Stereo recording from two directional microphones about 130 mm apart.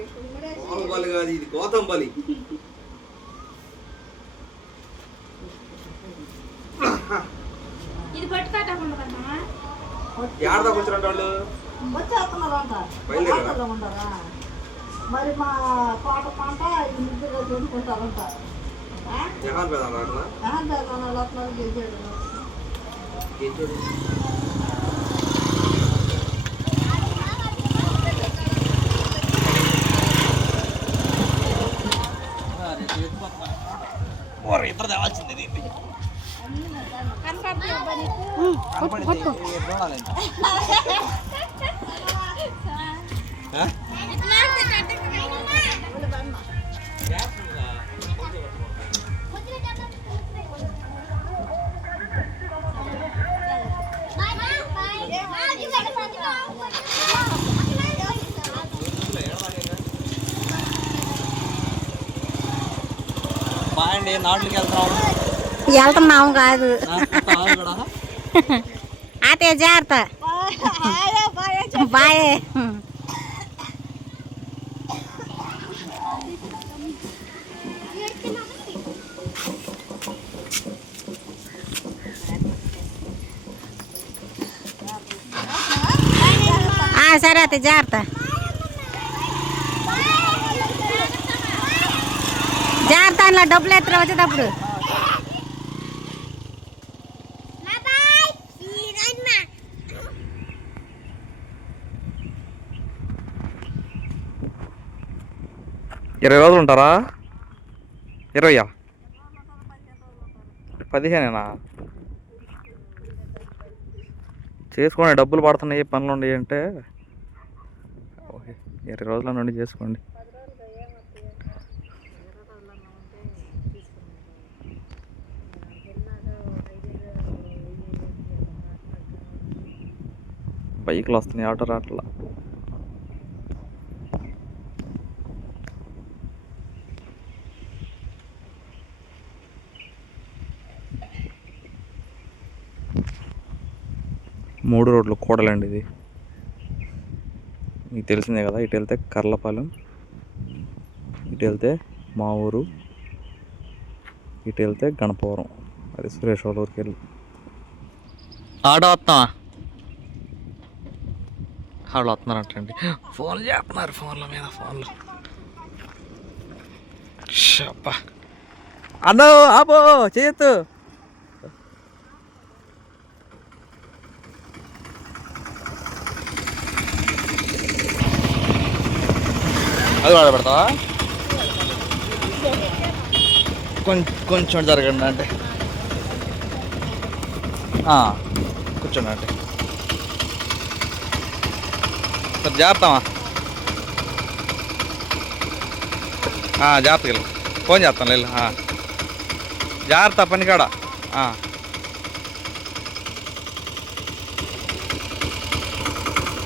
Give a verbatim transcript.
బాహుబలి కాదు, ఇది గౌతమ్ బలి. ఇది ఏడదాకా వచ్చినట్టు వాళ్ళు మరి మా పాట పంట ఇంటిగా చూసుకుంటారంట. గెలిచాడు ఇద్దరు తేవాల్సిందే దీన్ని. బాగుండి నాట్లకి వెళ్తున్నాం. వెళ్తున్నాము కాదు అతే జాగ్రత్త. బాయ్. సరే అతే జాగ్రత్త జాగ్రత్త. అలా డబ్బులు ఎత్తరా వచ్చేటప్పుడు. ఇరవై రోజులు ఉంటారా? ఇరవయా పదిహేనేనా? చేసుకోండి, డబ్బులు పడుతున్నాయి పనులు ఉండి అంటే ఓకే ఇరవై రోజుల నుండి చేసుకోండి. బైక్లు వస్తున్నాయి, ఆటో రాట్లా. మూడు రోడ్లు కూడలండి ఇది, మీకు తెలిసిందే కదా. ఇటు వెళ్తే కర్లపాలెం, ఇటు వెళ్తే మా ఊరు, ఇటు వెళ్తే గణపవరం. అది సురేష్ వాళ్ళ ఊరికి వెళ్ళి ఆటో వస్తామా? వాళ్ళు వస్తున్నారంటండి, ఫోన్లు చేస్తున్నారు, ఫోన్ల మీద ఫోన్లు. షప్పా అన్నో ఆపో చేయొద్దు. అది వాడ పెడతావా? కొంచెం కొంచెం జరగండి అంటే కూర్చోండి అంటే సార్. జాగ్రత్తమా, జాగ్రత్తగా వెళ్ళి ఫోన్ చేస్తాను. వెళ్ళి జాగ్రత్త పని కాడ.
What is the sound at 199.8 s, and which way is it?
Speech, 10° left (ahead or behind).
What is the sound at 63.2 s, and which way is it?
Vehicle, 5° left (ahead or behind).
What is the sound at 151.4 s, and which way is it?
Speech, 30° left (ahead or behind).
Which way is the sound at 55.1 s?
5° right (ahead or behind).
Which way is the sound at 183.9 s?
15° left (ahead or behind).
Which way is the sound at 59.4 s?
40° left (ahead or behind).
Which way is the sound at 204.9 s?
Centre (ahead or behind).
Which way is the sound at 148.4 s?
25° left (ahead or behind).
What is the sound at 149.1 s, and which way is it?
Speech, 5° left (ahead or behind).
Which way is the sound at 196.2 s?
10° right (ahead or behind).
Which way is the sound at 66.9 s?
15° right (ahead or behind).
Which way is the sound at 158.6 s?
20° right (ahead or behind).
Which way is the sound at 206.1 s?
10° right (ahead or behind).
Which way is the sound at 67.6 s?
20° right (ahead or behind).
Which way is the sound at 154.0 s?
30° left (ahead or behind).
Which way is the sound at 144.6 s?
5° left (ahead or behind).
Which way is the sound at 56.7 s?
10° left (ahead or behind).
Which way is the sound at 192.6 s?
Centre (ahead or behind).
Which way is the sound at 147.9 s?
5° left (ahead or behind).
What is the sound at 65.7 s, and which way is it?
Speech, 10° right (ahead or behind).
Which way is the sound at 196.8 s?
5° left (ahead or behind).